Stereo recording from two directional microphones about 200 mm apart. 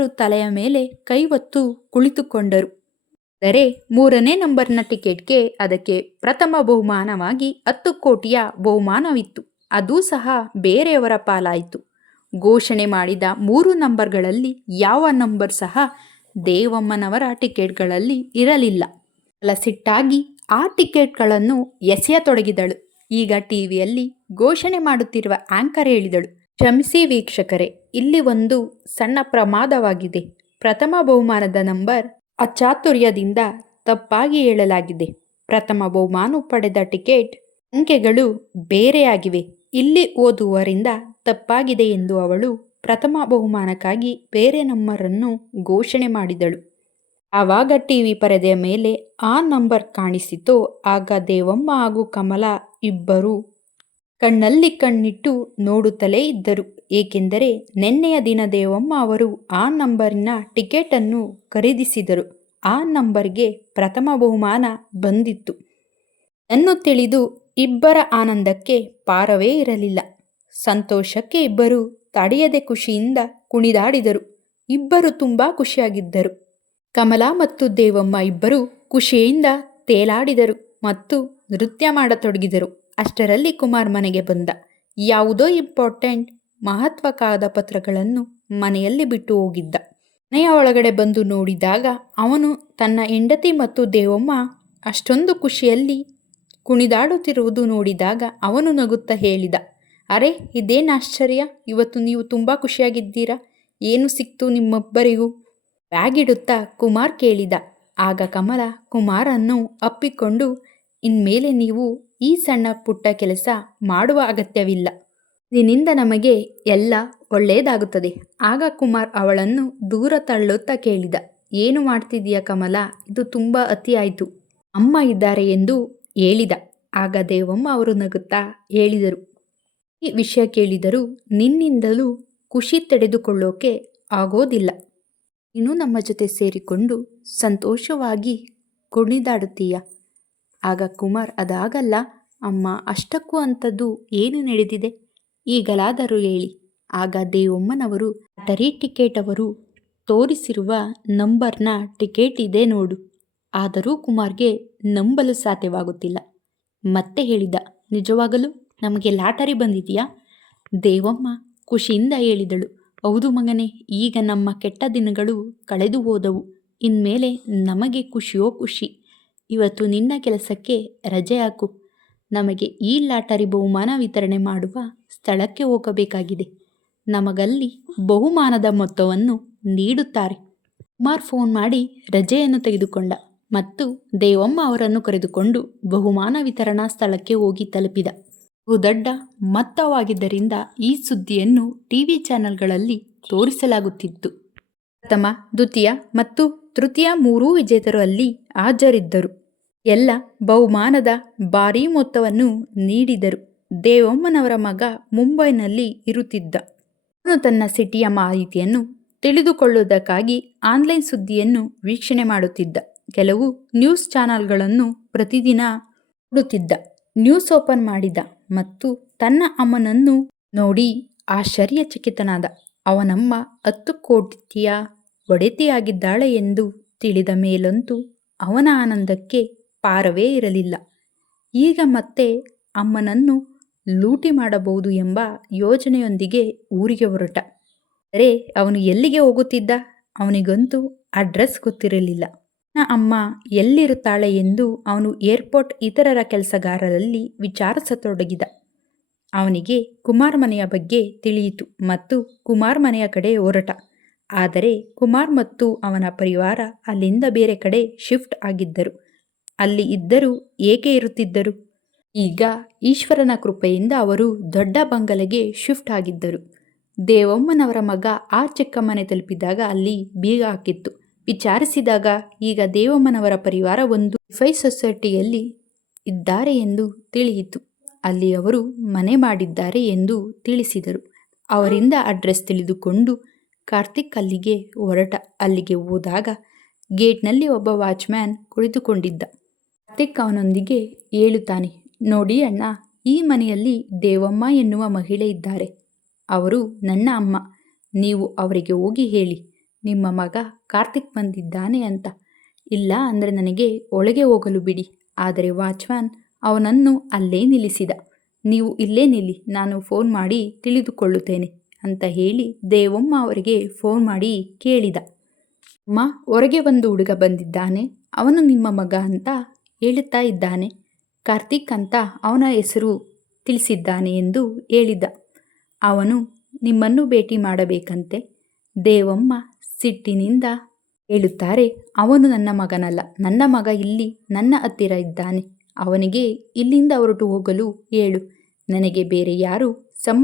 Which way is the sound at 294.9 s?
25° left (ahead or behind).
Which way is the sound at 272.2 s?
30° left (ahead or behind).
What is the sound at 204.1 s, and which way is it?
Speech, 25° left (ahead or behind).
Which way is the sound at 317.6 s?
25° left (ahead or behind).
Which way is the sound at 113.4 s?
25° left (ahead or behind).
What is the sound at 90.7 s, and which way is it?
Speech, 25° left (ahead or behind).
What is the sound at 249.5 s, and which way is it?
A woman's voice, 30° left (ahead or behind).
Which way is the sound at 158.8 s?
30° left (ahead or behind).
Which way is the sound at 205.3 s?
30° left (ahead or behind).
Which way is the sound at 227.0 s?
30° left (ahead or behind).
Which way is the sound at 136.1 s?
20° left (ahead or behind).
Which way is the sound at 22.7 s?
30° left (ahead or behind).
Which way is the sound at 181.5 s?
25° left (ahead or behind).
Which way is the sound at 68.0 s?
25° left (ahead or behind).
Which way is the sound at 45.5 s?
30° left (ahead or behind).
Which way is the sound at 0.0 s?
25° left (ahead or behind).